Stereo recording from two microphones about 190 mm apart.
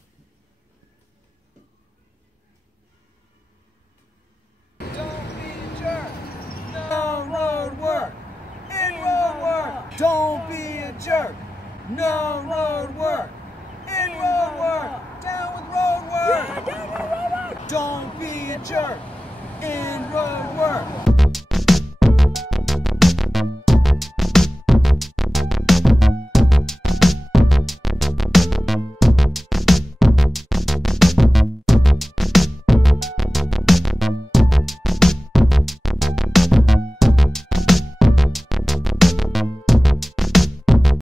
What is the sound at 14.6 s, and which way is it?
Vehicle, 15° left (ahead or behind).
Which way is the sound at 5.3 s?
65° left (ahead or behind).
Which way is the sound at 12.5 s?
15° left (ahead or behind).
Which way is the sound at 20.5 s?
15° left (ahead or behind).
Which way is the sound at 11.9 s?
15° left (ahead or behind).